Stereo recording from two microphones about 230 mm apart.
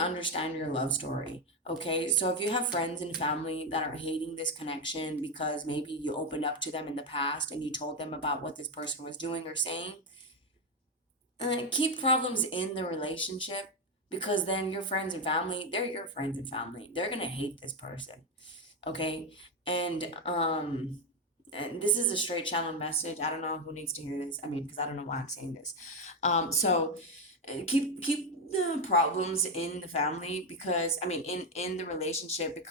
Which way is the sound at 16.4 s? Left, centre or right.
Left.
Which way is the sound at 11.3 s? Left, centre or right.
Left.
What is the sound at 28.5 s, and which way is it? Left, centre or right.
A woman's voice, left.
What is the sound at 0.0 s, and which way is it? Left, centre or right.
Speech, left.